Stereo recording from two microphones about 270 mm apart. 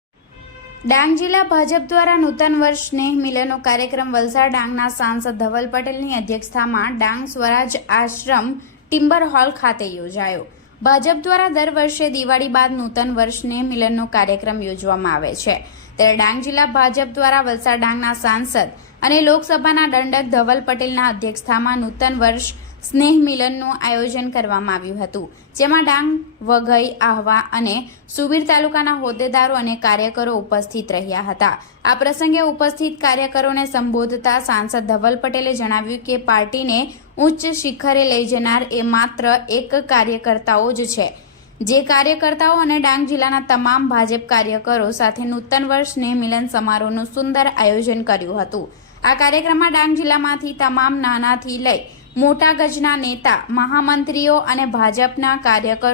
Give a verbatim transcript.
ડાંગ જિલ્લા ભાજપ દ્વારા નૂતન વર્ષ સ્નેહ મિલનનો કાર્યક્રમ વલસાડ ડાંગના સાંસદ ધવલ પટેલની અધ્યક્ષતામાં ડાંગ સ્વરાજ આશ્રમ ટિમ્બર હોલ ખાતે યોજાયો। ભાજપ દ્વારા દર વર્ષે દિવાળી બાદ નૂતન વર્ષ સ્નેહ મિલનનો કાર્યક્રમ યોજવામાં આવે છે, ત્યારે ડાંગ જિલ્લા ભાજપ દ્વારા વલસાડ ડાંગના સાંસદ અને લોકસભાના દંડક ધવલ પટેલના અધ્યક્ષતામાં નૂતન વર્ષ સ્નેહ મિલનનું આયોજન કરવામાં આવ્યું હતું, જેમાં ડાંગ, વઘઈ, આહવા અને સુબીર તાલુકાના હોદ્દેદારો અને કાર્યકરો ઉપસ્થિત રહ્યા હતા। આ પ્રસંગે ઉપસ્થિત કાર્યકરોને સંબોધતા સાંસદ ધવલ પટેલે જણાવ્યું કે પાર્ટીને ઉચ્ચ શિખરે લઈ જનાર એ માત્ર એક કાર્યકર્તાઓ જ છે, જે કાર્યકર્તાઓ અને ડાંગ જિલ્લાના તમામ ભાજપ કાર્યકરો સાથે નૂતન વર્ષ સ્નેહ મિલન સમારોહનું સુંદર આયોજન કર્યું હતું। આ કાર્યક્રમમાં ડાંગ જિલ્લામાંથી તમામ નાનાથી લઈ મોટા ગજના નેતા, મહામંત્રીઓ અને ભાજપના કાર્યકરો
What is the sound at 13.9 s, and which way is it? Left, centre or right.
A woman's voice, left.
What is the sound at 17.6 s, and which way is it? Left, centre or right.
A woman's voice, left.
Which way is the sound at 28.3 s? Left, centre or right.
Centre.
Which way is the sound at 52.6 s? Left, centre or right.
Centre.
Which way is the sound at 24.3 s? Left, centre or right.
Left.